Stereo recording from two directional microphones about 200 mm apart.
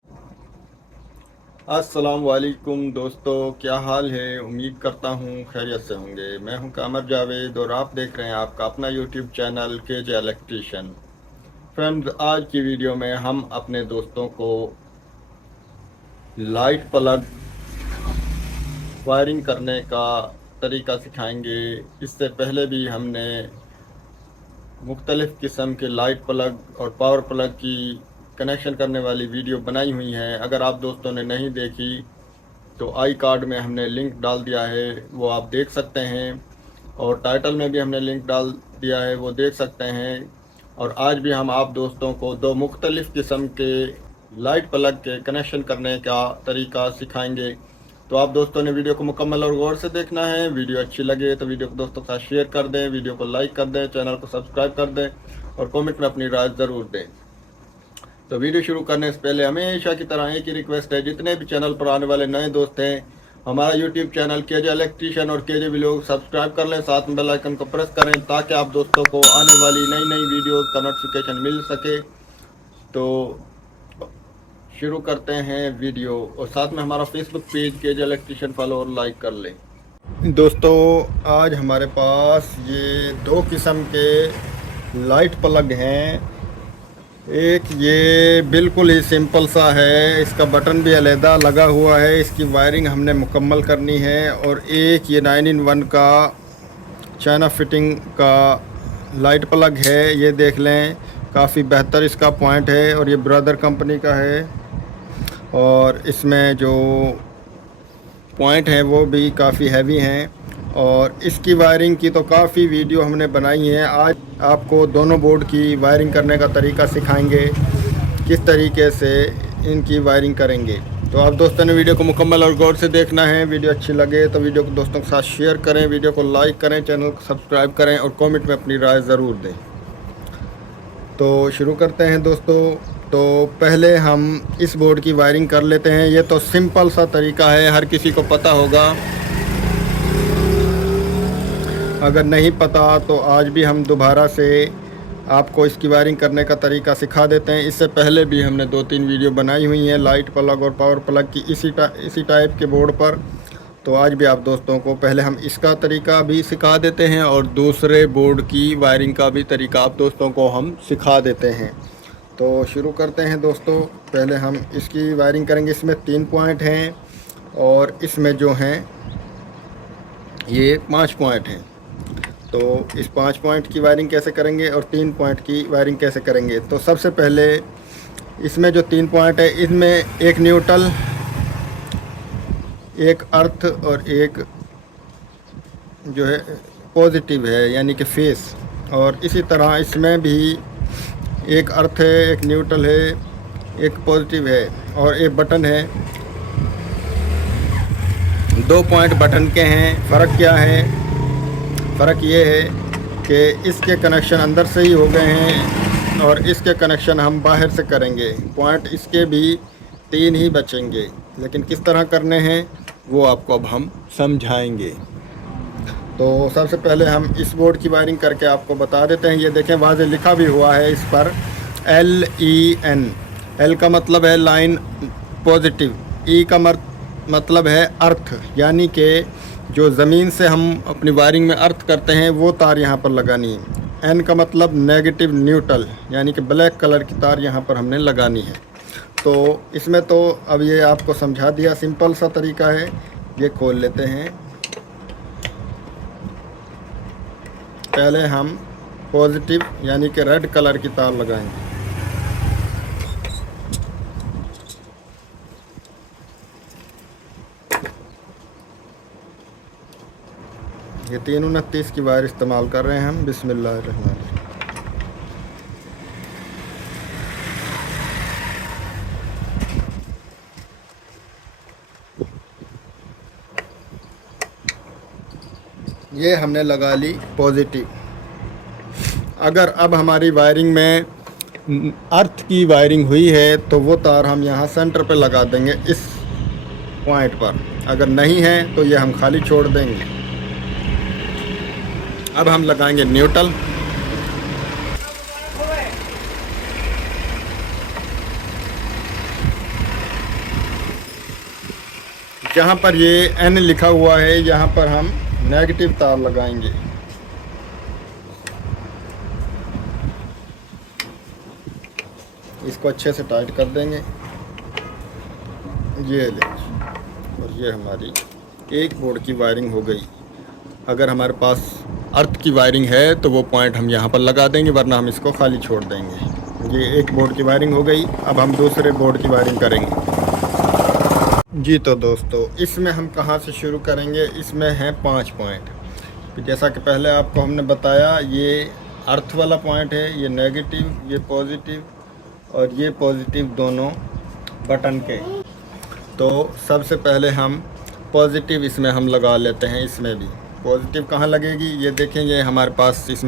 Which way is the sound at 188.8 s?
65° right (ahead or behind).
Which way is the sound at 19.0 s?
10° left (ahead or behind).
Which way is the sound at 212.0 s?
65° right (ahead or behind).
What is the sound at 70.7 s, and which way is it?
A man's voice, 5° left (ahead or behind).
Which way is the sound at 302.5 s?
65° right (ahead or behind).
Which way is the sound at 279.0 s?
60° right (ahead or behind).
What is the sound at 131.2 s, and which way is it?
Speech, 60° right (ahead or behind).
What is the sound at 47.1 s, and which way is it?
A man's voice, 10° left (ahead or behind).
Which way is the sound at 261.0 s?
65° right (ahead or behind).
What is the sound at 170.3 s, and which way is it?
Speech, 65° right (ahead or behind).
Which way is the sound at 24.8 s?
10° left (ahead or behind).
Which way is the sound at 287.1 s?
65° right (ahead or behind).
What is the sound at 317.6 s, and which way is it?
Speech, 60° right (ahead or behind).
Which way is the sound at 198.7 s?
65° right (ahead or behind).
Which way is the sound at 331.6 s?
55° right (ahead or behind).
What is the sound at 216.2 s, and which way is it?
Speech, 60° right (ahead or behind).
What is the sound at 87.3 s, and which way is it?
Speech, 65° right (ahead or behind).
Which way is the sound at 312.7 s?
60° right (ahead or behind).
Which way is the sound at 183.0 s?
65° right (ahead or behind).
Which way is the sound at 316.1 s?
65° right (ahead or behind).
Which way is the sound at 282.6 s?
35° right (ahead or behind).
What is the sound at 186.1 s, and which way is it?
Speech, 60° right (ahead or behind).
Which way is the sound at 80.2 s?
35° right (ahead or behind).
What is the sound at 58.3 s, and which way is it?
A man's voice, 5° left (ahead or behind).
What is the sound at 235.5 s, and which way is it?
Speech, 65° right (ahead or behind).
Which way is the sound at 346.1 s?
60° right (ahead or behind).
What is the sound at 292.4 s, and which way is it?
Speech, 60° right (ahead or behind).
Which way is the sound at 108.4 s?
60° right (ahead or behind).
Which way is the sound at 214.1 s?
35° right (ahead or behind).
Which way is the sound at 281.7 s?
35° right (ahead or behind).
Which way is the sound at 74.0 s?
10° left (ahead or behind).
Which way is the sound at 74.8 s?
5° left (ahead or behind).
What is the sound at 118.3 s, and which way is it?
Speech, 65° right (ahead or behind).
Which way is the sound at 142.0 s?
65° right (ahead or behind).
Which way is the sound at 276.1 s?
55° right (ahead or behind).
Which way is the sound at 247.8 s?
65° right (ahead or behind).